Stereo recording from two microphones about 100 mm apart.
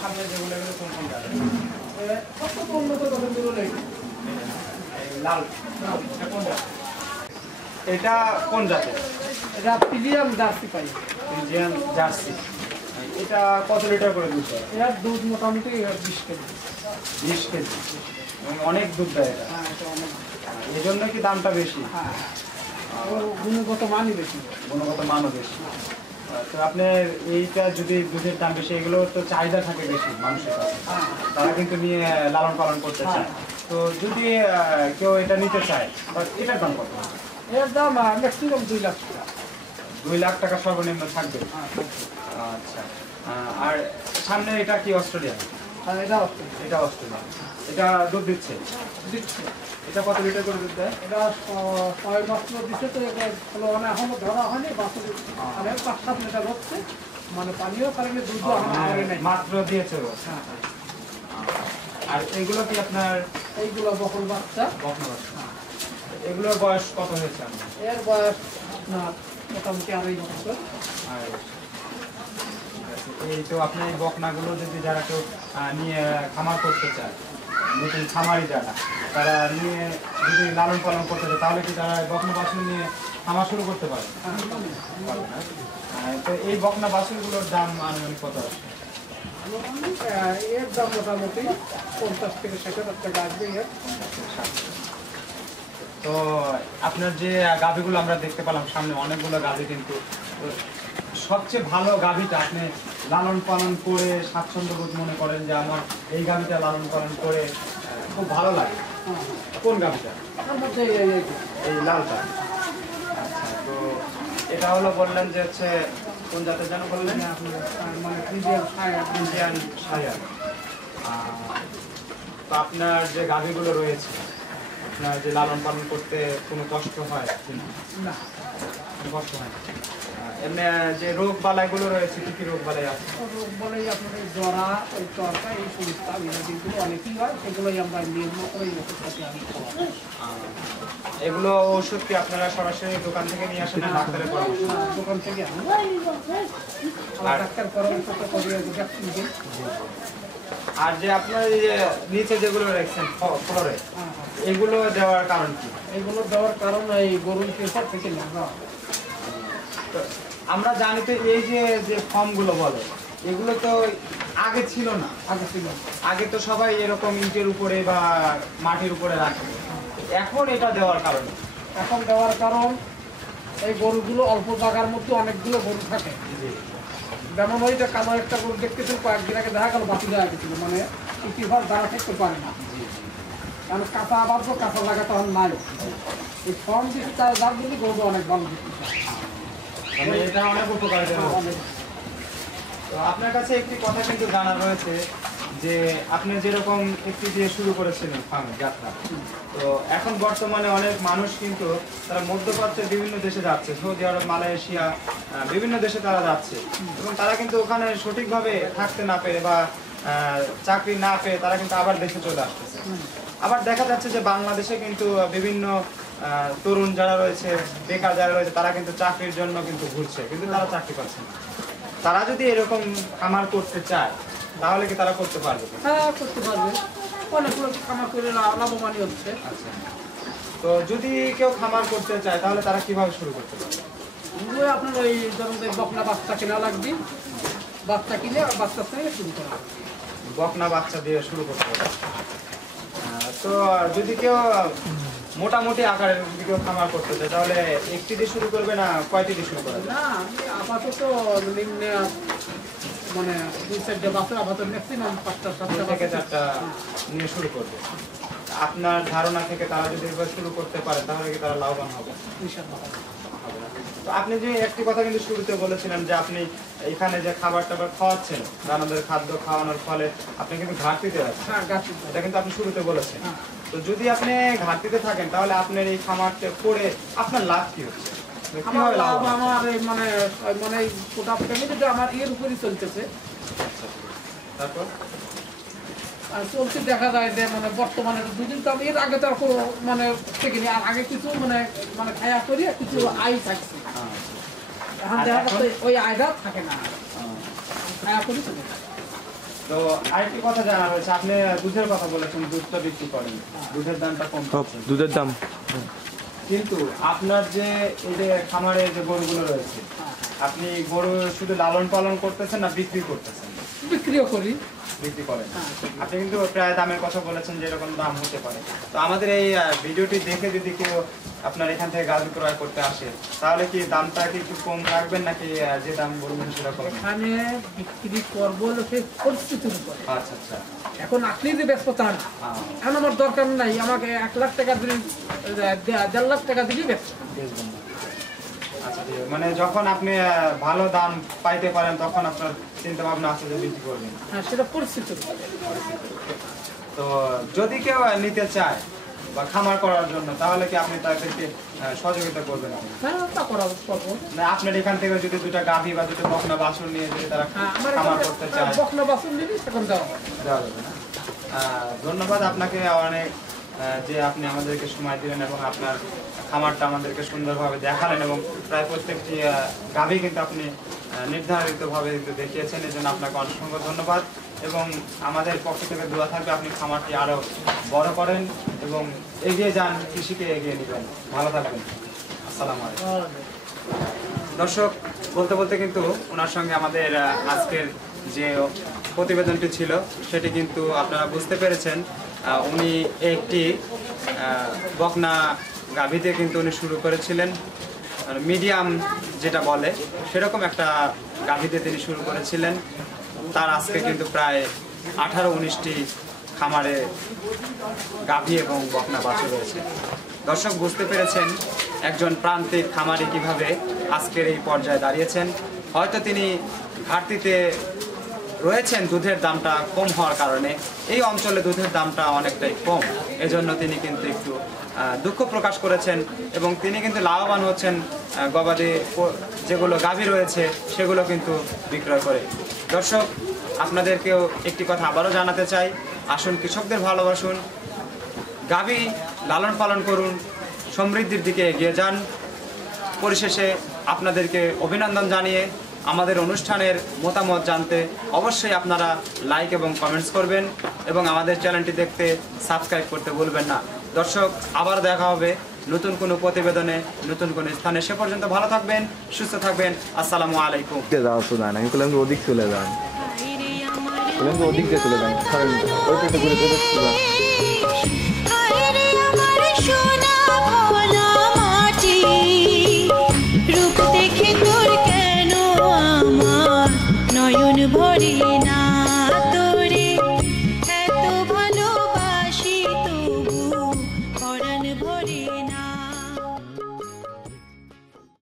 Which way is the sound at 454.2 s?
Centre (ahead or behind).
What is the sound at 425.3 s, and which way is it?
Speech, centre (ahead or behind).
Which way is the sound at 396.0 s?
Centre (ahead or behind).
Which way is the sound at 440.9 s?
Centre (ahead or behind).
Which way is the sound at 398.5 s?
Centre (ahead or behind).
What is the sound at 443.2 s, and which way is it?
A man's voice, centre (ahead or behind).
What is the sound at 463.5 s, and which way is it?
Music, centre (ahead or behind).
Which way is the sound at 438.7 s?
Centre (ahead or behind).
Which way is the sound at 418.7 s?
Centre (ahead or behind).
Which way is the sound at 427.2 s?
Centre (ahead or behind).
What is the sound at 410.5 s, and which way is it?
A man's voice, centre (ahead or behind).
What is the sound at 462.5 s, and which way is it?
Speech, 25° left (ahead or behind).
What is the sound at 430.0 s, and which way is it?
Speech, centre (ahead or behind).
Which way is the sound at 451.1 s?
Centre (ahead or behind).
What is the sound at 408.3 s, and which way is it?
A man's voice, centre (ahead or behind).